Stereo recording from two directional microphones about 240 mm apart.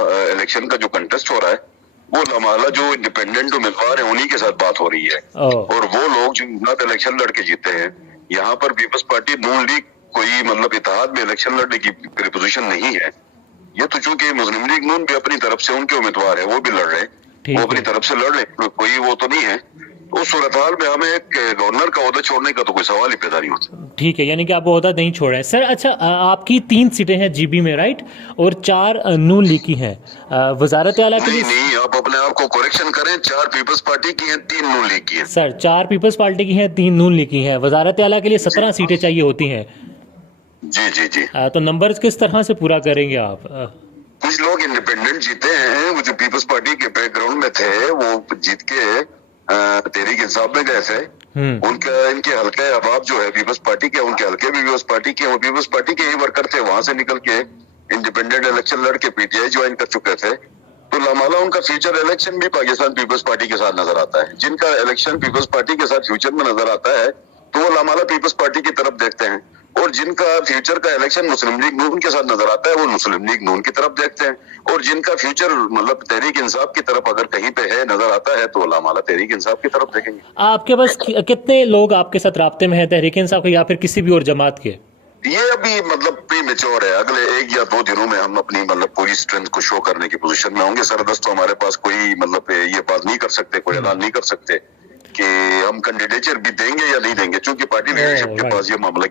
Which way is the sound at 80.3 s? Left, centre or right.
Left.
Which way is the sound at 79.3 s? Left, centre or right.
Left.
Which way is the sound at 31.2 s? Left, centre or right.
Left.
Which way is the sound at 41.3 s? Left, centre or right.
Left.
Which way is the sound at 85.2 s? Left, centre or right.
Left.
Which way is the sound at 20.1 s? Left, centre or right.
Left.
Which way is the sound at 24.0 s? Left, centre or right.
Left.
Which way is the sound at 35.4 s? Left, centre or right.
Left.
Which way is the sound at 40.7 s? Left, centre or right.
Left.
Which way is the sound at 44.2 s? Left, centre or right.
Left.